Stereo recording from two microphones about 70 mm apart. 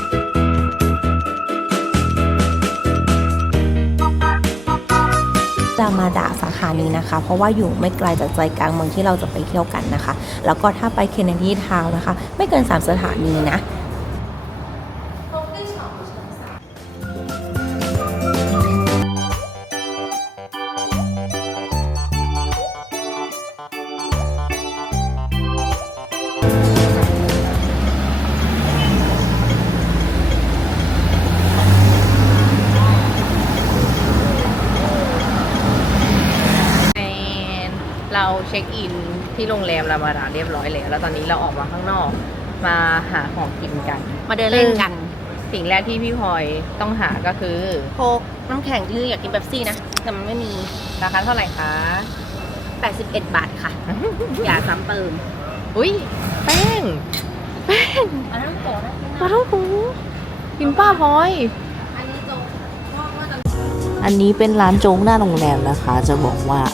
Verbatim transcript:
มาดาสาขานี้นะคะเพราะว่าอยู่ไม่ไกลจากใจกลางเมืองที่เราจะไปเที่ยวกันนะคะแล้วก็ถ้าไปเคนเนดีทาวน์นะคะไม่เกินสามสถานีนะเราเช็คอินที่โรงแรมรามาดาเรียบร้อยแล้วแล้วตอนนี้เราออกมาข้างนอกมาหาของกินกันมาเดินเล่นกันสิ่งแรกที่พี่พลอยต้องหาก็คือโค้กน้ำแข็งที่อยากกินเป๊ปซี่นะแต่มันไม่มีราคาเท่าไหร่คะแปดสิบเอ็ดบาทค่ะ อย่าซ้ำเติมอุ้ยแป้งแป้งปลาท่องโกนะปลาท่องโกกินป้าพลอยอันนี้โจ๊กอันนี้เป็นร้านโจ๊กหน้าโรงแรมนะคะจะบอกว่า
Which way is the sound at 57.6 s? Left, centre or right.
Centre.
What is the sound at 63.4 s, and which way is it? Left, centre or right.
Speech, centre.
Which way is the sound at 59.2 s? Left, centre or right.
Centre.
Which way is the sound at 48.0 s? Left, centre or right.
Centre.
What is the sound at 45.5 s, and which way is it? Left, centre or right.
Speech, centre.